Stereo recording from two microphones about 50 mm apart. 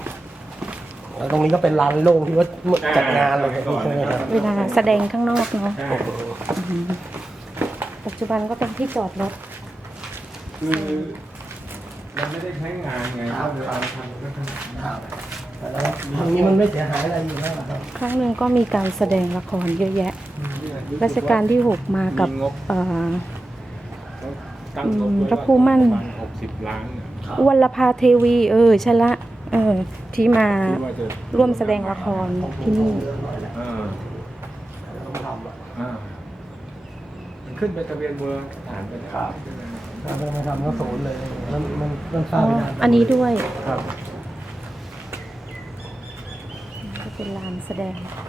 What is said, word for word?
แล้วตรงนี้ก็เป็นลานโล่งที่ว่าจัดงานเลยใช่ไหมครับเวลาแสดงข้างนอกเนาะปัจจุบันก็เป็นที่จอดรถคือมันไม่ได้ใช้งานไงเราเอาทำก็ทำแล้วทางนี้มันไม่เสียหายอะไรอยู่แล้วครับครั้งหนึ่งก็มีการแสดงละครเยอะแยะรัชกาลที่หกมากับพระครูมั่นหกสิบล้านวัลภาเทวีเออใช่ละเออที่มาร่วมแสดงละครที่นี่มันขึ้นไปทะเบียนเมืองฐานไปครับถ้าไม่ทำก็ศูนย์เลยมันมันมันค่าไม่ได้อันนี้ด้วยครับก็เป็นลานแสดง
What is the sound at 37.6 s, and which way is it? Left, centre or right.
A man's voice, centre.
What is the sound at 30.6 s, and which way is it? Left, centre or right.
Speech, left.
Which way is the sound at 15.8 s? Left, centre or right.
Right.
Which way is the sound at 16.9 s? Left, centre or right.
Right.